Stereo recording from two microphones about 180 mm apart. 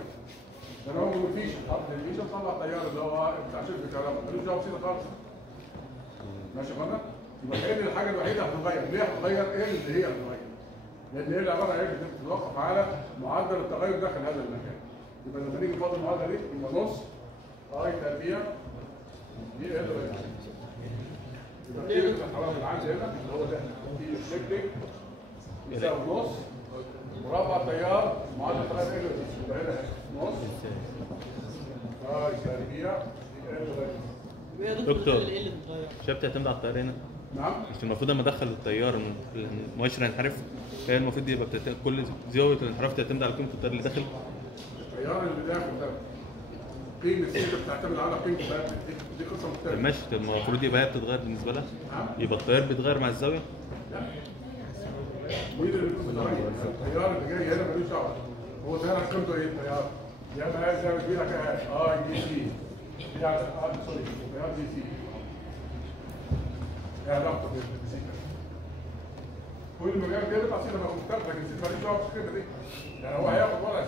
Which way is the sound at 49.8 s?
55° left (ahead or behind).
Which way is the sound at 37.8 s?
55° left (ahead or behind).